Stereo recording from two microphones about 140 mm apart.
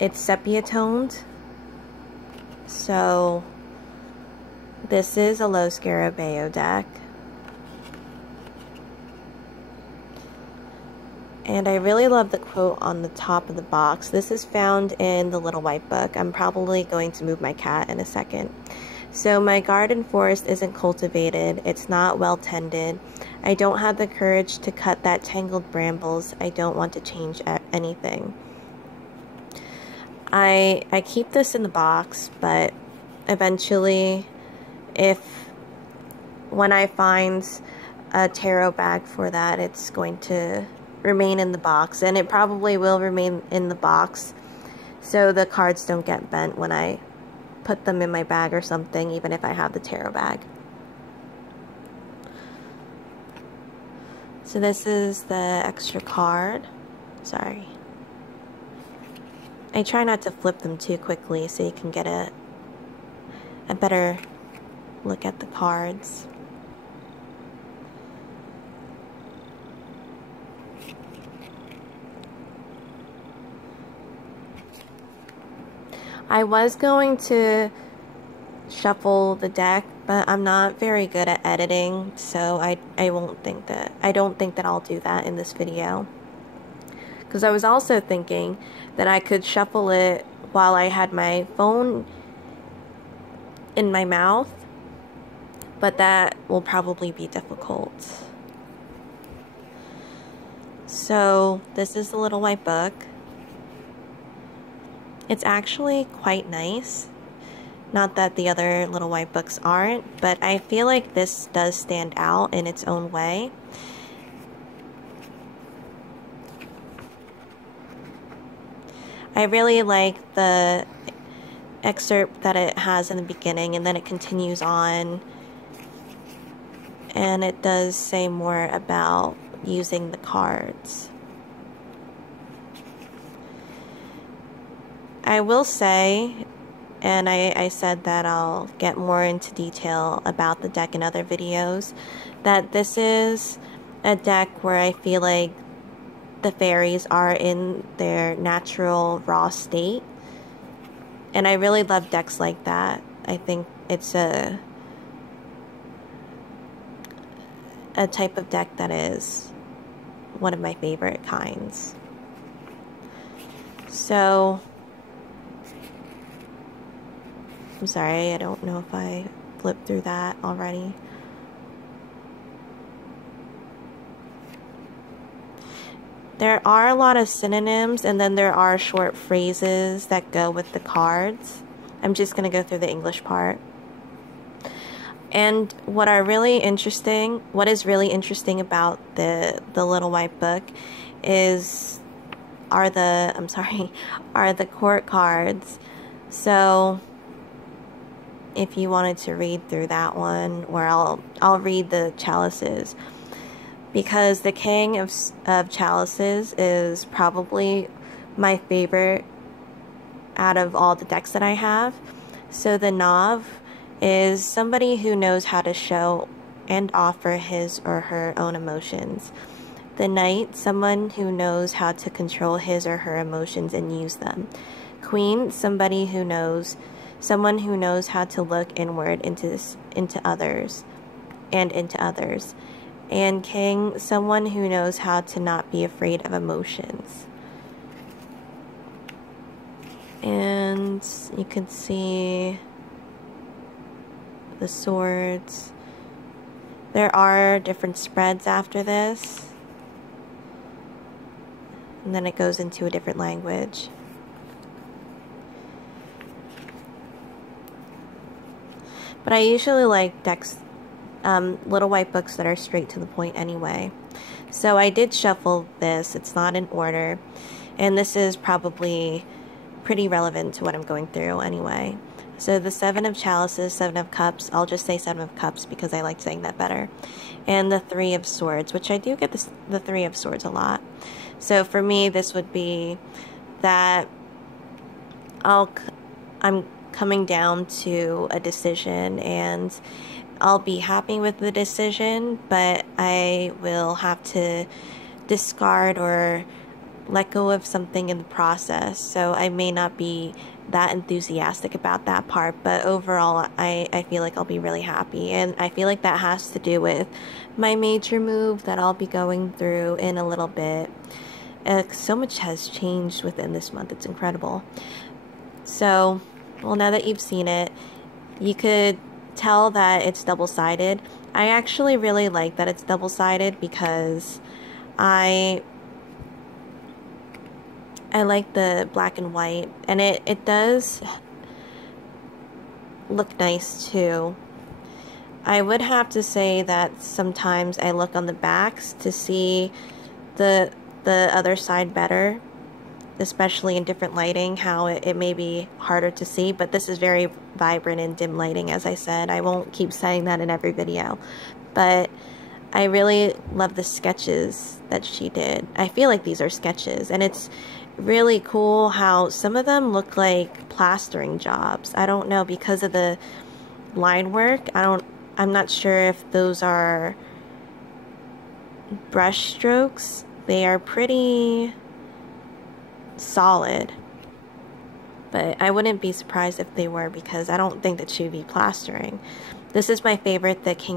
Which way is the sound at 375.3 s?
40° left (ahead or behind).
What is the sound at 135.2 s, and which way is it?
Speech, 40° left (ahead or behind).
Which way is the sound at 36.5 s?
30° left (ahead or behind).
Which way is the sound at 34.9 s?
35° left (ahead or behind).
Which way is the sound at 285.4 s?
40° left (ahead or behind).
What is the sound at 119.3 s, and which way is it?
Speech, 40° left (ahead or behind).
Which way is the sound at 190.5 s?
40° left (ahead or behind).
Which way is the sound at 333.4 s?
35° left (ahead or behind).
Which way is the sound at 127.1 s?
40° left (ahead or behind).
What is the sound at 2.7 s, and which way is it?
Speech, 35° left (ahead or behind).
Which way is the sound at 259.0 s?
35° left (ahead or behind).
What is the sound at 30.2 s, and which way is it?
Speech, 40° left (ahead or behind).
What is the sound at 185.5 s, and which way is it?
A woman's voice, 35° left (ahead or behind).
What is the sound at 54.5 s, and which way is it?
Speech, 40° left (ahead or behind).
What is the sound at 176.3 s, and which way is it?
A woman's voice, 35° left (ahead or behind).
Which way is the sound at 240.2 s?
40° left (ahead or behind).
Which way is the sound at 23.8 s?
30° left (ahead or behind).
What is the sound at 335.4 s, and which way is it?
Speech, 35° left (ahead or behind).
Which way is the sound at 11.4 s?
35° left (ahead or behind).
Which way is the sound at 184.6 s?
35° left (ahead or behind).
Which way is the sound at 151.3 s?
35° left (ahead or behind).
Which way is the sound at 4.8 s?
35° left (ahead or behind).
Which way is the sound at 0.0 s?
30° left (ahead or behind).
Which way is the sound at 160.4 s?
35° left (ahead or behind).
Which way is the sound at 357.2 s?
30° left (ahead or behind).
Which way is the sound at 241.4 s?
40° left (ahead or behind).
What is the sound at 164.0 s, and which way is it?
Speech, 35° left (ahead or behind).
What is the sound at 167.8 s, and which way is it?
A woman's voice, 35° left (ahead or behind).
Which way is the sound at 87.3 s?
35° left (ahead or behind).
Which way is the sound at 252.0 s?
40° left (ahead or behind).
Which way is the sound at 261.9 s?
35° left (ahead or behind).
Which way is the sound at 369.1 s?
40° left (ahead or behind).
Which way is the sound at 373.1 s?
35° left (ahead or behind).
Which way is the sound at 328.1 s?
40° left (ahead or behind).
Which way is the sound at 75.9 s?
35° left (ahead or behind).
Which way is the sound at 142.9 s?
35° left (ahead or behind).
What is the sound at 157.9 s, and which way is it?
Speech, 35° left (ahead or behind).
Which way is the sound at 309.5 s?
35° left (ahead or behind).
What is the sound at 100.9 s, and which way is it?
A woman's voice, 40° left (ahead or behind).